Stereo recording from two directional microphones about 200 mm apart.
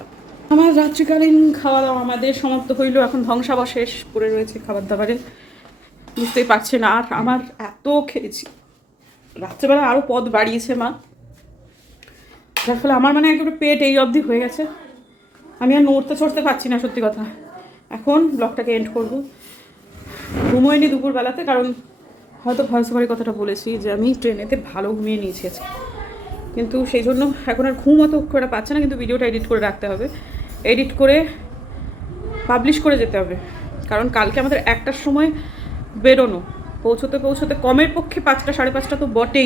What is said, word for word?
আমার রাত্রিকালীন খাওয়া দাওয়া আমাদের সমাপ্ত হইল। এখন ধ্বংসাবশেষ পড়ে রয়েছে খাবার দাবারে, বুঝতেই পারছেন। আর আমার এত খেয়েছি, রাত্রেবেলা আরও পদ বাড়িয়েছে মা, যার ফলে আমার মানে একেবারে পেট এই অবধি হয়ে গেছে। আমি আর নড়তে চড়তে পারছি না, সত্যি কথা। এখন ব্লগটাকে এন্ড করবো। ঘুমোয়নি দুপুরবেলাতে, কারণ হয়তো ভয়েস ওভারের কথাটা বলেছি যে আমি ট্রেনেতে ভালো ঘুমিয়ে নিয়েছি আজকে, কিন্তু সেই জন্য এখন আর ঘুম অত করে পাচ্ছে না। কিন্তু ভিডিওটা এডিট করে রাখতে হবে, এডিট করে পাবলিশ করে যেতে হবে, কারণ কালকে আমাদের একটার সময় বেরোনো, পৌঁছতে পৌঁছতে কমের পক্ষে পাঁচটা সাড়ে পাঁচটা তো বটেই।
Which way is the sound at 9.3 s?
10° left (ahead or behind).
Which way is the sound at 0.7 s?
45° right (ahead or behind).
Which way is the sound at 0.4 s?
25° right (ahead or behind).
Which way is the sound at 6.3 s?
Centre (ahead or behind).